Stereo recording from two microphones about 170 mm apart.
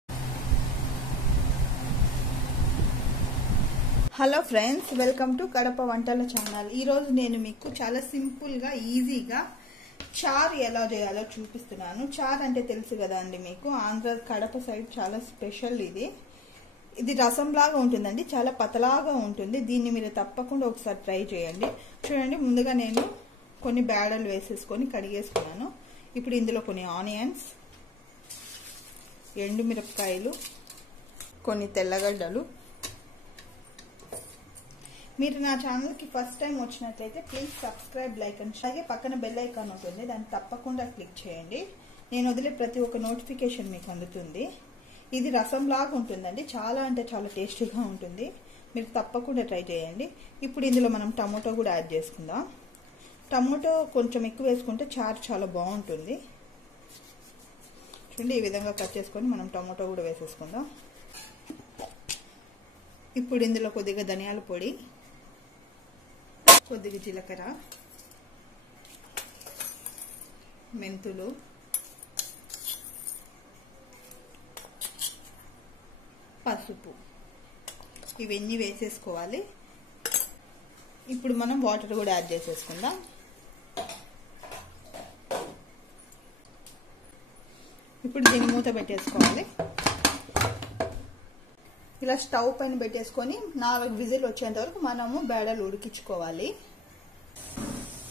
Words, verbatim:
Hello friends, welcome to Kadapa వంటల channel. ఈరోజు నేను మీకు చాలా సింపుల్గా ఈజీగా చార్ ఎలా చేయాలో చూపిస్తున్నాను. చార్ అంటే తెలుసు కదా అండి మీకు, ఆంధ్ర కడప సైడ్ చాలా స్పెషల్ ఇది. ఇది రసంలాగా ఉంటుందండి, చాలా పతలాగా ఉంటుంది. దీన్ని మీరు తప్పకుండా ఒకసారి ట్రై చేయండి. చూడండి, ముందుగా నేను కొన్ని బ్యాడలు వేసేసుకొని కడిగేసుకున్నాను. ఇప్పుడు ఇందులో కొన్ని ఆనియన్స్, ఎండుమిరపకాయలు, కొన్ని తెల్లగడ్డలు. మీరు నా ఛానల్కి ఫస్ట్ టైం వచ్చినట్లయితే ప్లీజ్ సబ్స్క్రైబ్, లైక్ అండ్ అలాగే పక్కన బెల్ ఐకాన్ ఉంటుంది, దాన్ని తప్పకుండా క్లిక్ చేయండి. నేను వదిలే ప్రతి ఒక్క నోటిఫికేషన్ మీకు అందుతుంది. ఇది రసంలాగా ఉంటుందండి, చాలా అంటే చాలా టేస్టీగా ఉంటుంది. మీరు తప్పకుండా ట్రై చేయండి. ఇప్పుడు ఇందులో మనం టమోటో కూడా యాడ్ చేసుకుందాం. టమోటో కొంచెం ఎక్కువ వేసుకుంటే చారు చాలా బాగుంటుంది. చూడండి, ఈ విధంగా కట్ చేసుకొని మనం టమోటో కూడా వేసేసుకుందాం. ఇప్పుడు ఇందులో కొద్దిగా ధనియాల పొడి, కొద్దిగా జీలకర్ర, మెంతులు, పసుపు ఇవన్నీ వేసేసుకోవాలి. ఇప్పుడు మనం వాటర్ కూడా యాడ్ చేసేసుకుందాం. ఇప్పుడు దీన్ని మూత పెట్టేసుకోవాలి. ఇలా స్టవ్ పైన పెట్టేసుకొని నాలుగు విజిల్ వచ్చేంత వరకు మనము బేడలు ఉడికించుకోవాలి.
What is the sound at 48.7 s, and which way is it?
A woman's voice, 45° left (ahead or behind).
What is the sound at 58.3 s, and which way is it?
A woman's voice, 45° left (ahead or behind).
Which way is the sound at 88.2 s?
45° left (ahead or behind).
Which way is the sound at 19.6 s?
50° left (ahead or behind).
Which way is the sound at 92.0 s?
15° left (ahead or behind).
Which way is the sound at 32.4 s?
35° left (ahead or behind).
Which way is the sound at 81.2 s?
40° left (ahead or behind).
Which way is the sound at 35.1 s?
50° left (ahead or behind).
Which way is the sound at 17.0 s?
45° left (ahead or behind).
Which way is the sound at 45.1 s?
45° left (ahead or behind).